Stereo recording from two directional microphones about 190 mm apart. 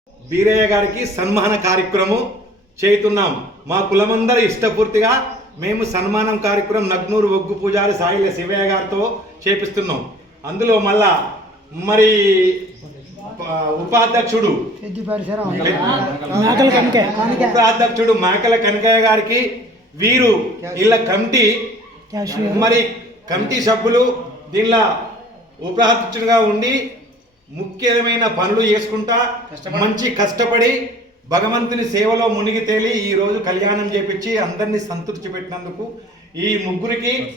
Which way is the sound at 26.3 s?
20° right (ahead or behind).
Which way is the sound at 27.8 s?
20° right (ahead or behind).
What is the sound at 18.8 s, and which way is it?
A man's voice, 15° right (ahead or behind).